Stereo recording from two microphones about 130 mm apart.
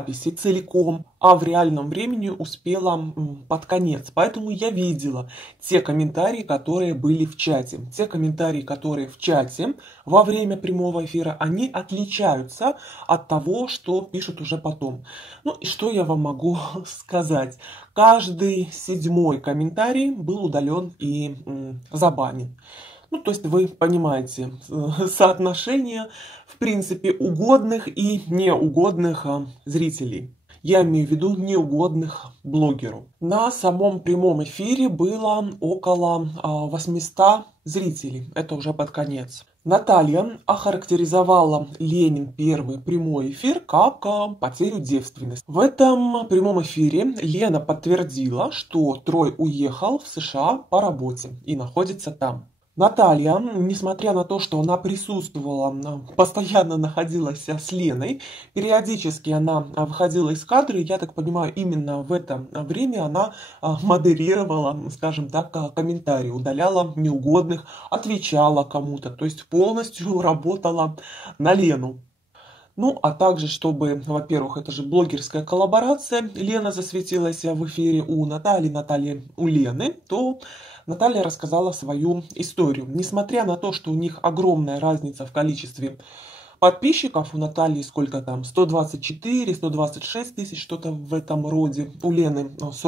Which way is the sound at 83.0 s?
5° right (ahead or behind).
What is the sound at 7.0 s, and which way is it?
Speech, 15° right (ahead or behind).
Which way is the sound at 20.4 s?
15° right (ahead or behind).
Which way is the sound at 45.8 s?
Centre (ahead or behind).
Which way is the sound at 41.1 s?
10° right (ahead or behind).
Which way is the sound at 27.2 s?
20° right (ahead or behind).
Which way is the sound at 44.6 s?
15° right (ahead or behind).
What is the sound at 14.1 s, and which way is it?
Speech, 15° right (ahead or behind).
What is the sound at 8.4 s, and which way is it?
Speech, centre (ahead or behind).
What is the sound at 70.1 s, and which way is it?
Speech, 20° right (ahead or behind).